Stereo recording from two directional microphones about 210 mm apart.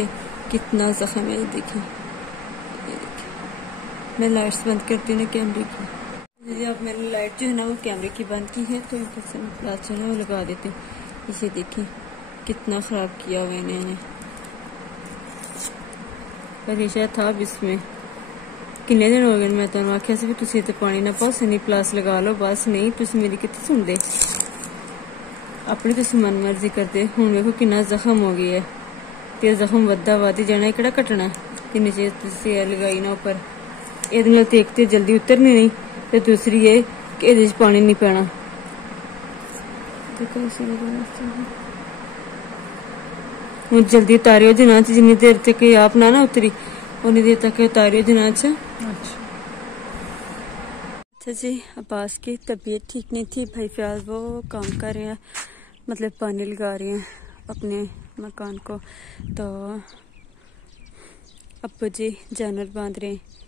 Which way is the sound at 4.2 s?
45° left (ahead or behind).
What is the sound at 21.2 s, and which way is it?
Speech, 55° left (ahead or behind).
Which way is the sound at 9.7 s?
45° left (ahead or behind).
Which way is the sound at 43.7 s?
50° left (ahead or behind).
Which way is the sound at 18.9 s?
55° left (ahead or behind).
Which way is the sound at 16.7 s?
55° left (ahead or behind).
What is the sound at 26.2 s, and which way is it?
Speech, 50° left (ahead or behind).